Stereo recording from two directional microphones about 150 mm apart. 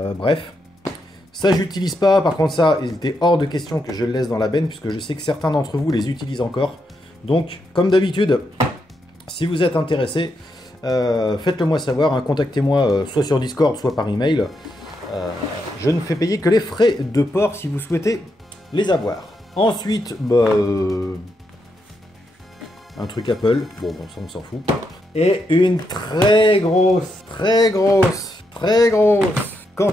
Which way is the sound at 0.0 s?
35° left (ahead or behind).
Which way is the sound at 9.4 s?
35° left (ahead or behind).